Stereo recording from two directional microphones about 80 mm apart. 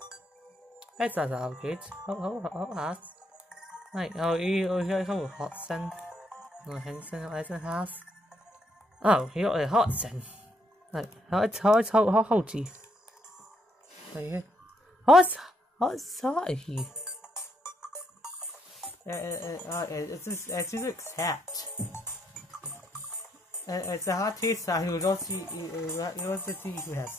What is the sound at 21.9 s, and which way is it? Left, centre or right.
Music, left.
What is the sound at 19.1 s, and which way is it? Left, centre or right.
Speech, left.